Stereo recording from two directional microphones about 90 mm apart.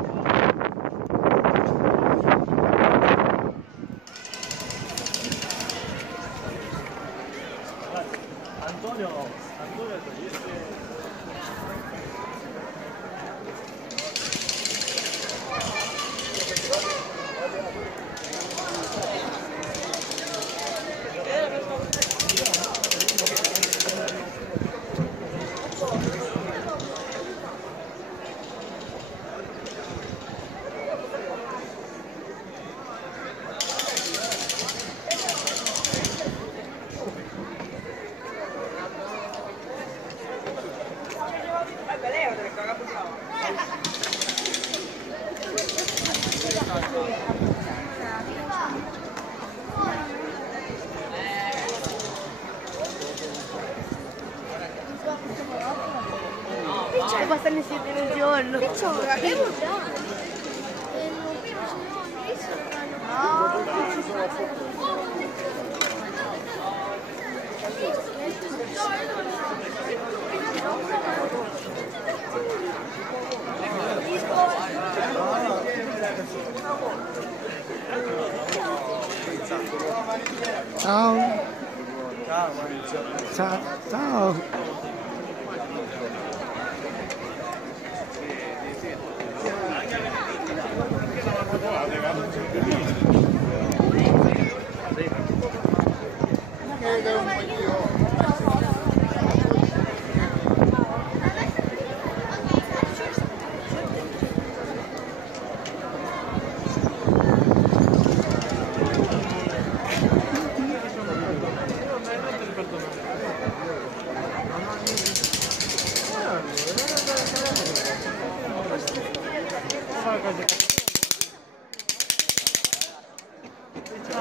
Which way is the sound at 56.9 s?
15° right (ahead or behind).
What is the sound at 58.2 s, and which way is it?
Speech, 10° right (ahead or behind).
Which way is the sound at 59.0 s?
10° right (ahead or behind).